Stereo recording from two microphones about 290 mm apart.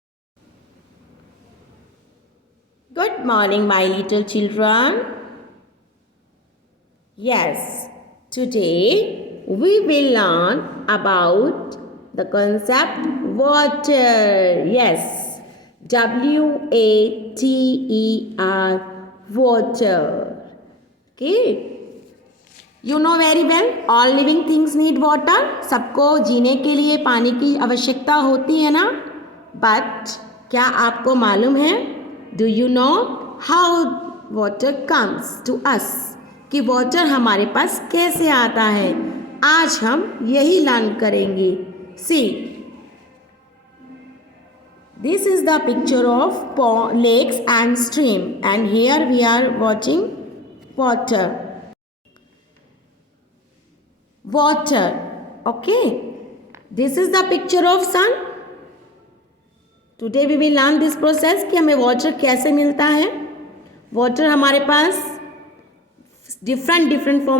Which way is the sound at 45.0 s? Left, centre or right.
Centre.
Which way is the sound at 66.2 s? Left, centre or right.
Centre.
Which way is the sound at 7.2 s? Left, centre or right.
Centre.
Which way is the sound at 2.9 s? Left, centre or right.
Centre.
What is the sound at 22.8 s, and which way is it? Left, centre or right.
A woman's voice, centre.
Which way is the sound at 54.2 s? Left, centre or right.
Centre.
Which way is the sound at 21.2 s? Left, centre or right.
Centre.